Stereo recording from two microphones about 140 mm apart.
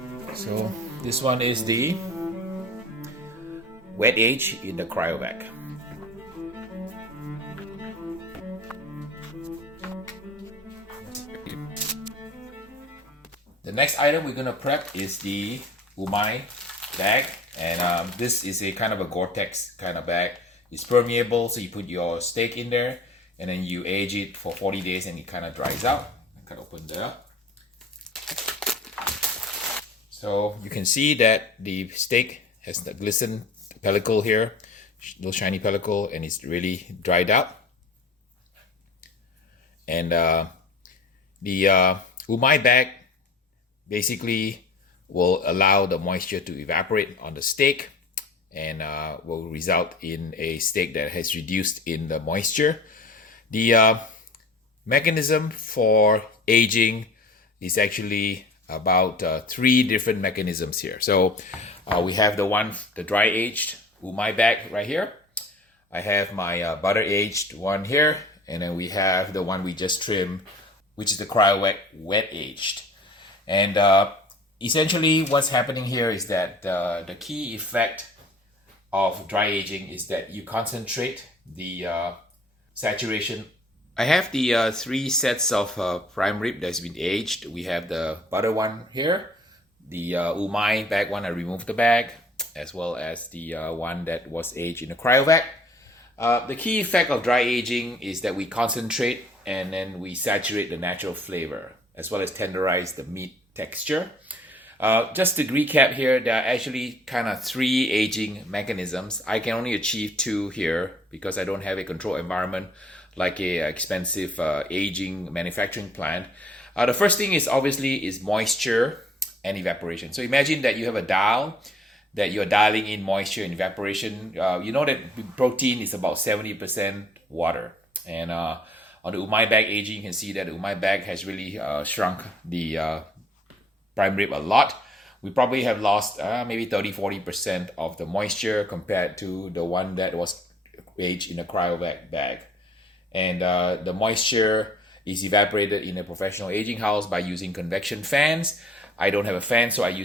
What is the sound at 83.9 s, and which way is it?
Speech, 5° left (ahead or behind).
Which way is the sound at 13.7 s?
40° left (ahead or behind).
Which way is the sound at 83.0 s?
10° right (ahead or behind).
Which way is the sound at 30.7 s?
80° left.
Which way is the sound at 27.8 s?
Centre (ahead or behind).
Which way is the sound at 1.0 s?
45° right (ahead or behind).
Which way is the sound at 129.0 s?
15° right (ahead or behind).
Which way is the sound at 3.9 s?
15° right (ahead or behind).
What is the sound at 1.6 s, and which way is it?
Speech, 20° right (ahead or behind).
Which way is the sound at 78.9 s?
10° right (ahead or behind).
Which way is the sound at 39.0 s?
90° left.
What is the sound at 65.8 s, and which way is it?
Speech, 15° left (ahead or behind).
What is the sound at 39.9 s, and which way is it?
Speech, 90° left.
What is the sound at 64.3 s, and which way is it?
Speech, 10° left (ahead or behind).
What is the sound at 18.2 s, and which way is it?
Speech, 55° left (ahead or behind).